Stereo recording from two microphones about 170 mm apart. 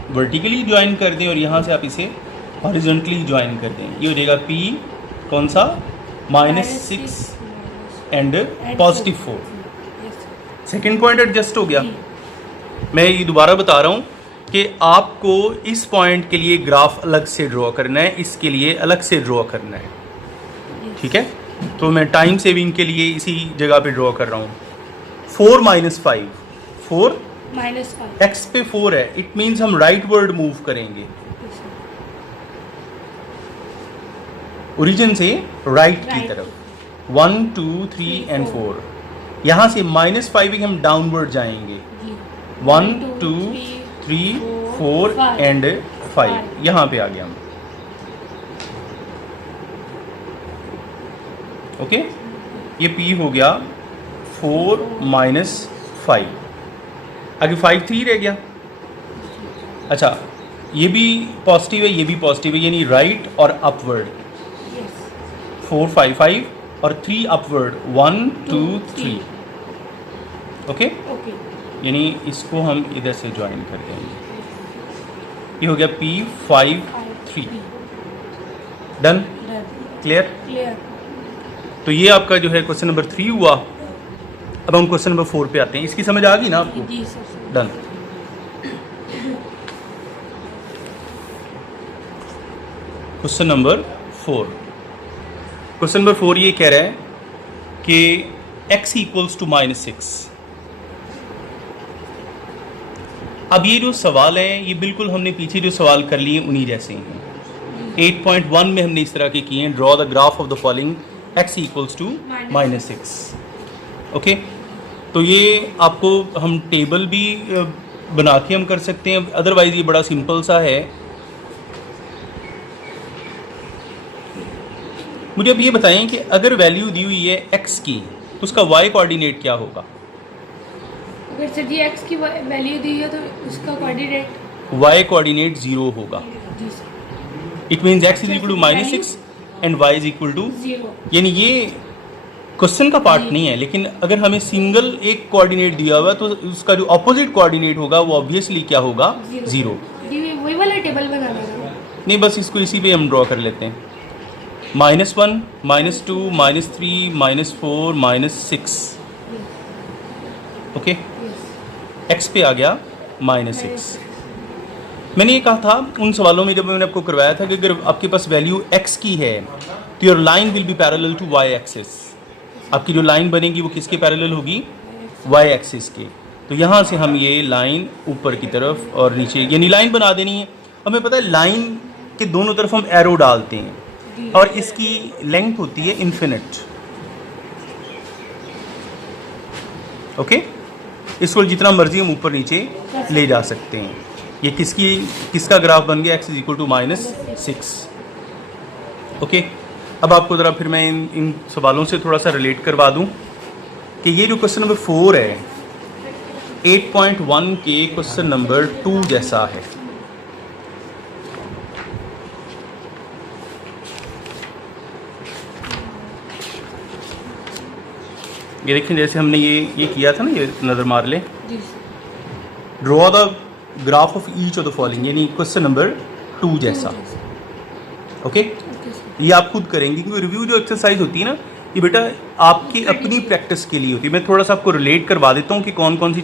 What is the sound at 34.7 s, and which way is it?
Speech, 25° left (ahead or behind).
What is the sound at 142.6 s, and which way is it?
Speech, 35° left (ahead or behind).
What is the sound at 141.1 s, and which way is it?
A man's voice, 30° left (ahead or behind).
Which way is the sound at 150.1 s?
45° left (ahead or behind).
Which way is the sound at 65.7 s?
30° left (ahead or behind).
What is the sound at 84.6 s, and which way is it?
A man's voice, 15° left (ahead or behind).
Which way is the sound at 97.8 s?
55° left (ahead or behind).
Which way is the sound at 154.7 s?
30° left (ahead or behind).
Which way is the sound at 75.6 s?
30° left (ahead or behind).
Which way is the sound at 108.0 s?
55° left (ahead or behind).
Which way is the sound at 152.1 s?
25° left (ahead or behind).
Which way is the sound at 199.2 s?
30° left (ahead or behind).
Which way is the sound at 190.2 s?
15° left (ahead or behind).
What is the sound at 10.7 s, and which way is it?
A man's voice, 10° left (ahead or behind).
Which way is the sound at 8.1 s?
40° left (ahead or behind).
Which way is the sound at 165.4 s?
30° left (ahead or behind).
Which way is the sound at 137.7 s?
30° left (ahead or behind).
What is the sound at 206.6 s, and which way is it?
Speech, 20° left (ahead or behind).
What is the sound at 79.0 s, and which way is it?
Speech, 15° left (ahead or behind).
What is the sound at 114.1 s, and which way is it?
A man's voice, 35° left (ahead or behind).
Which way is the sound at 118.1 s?
40° left (ahead or behind).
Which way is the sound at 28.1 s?
25° left (ahead or behind).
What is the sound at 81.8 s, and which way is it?
Speech, 5° left (ahead or behind).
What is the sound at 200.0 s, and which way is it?
A man's voice, 20° left (ahead or behind).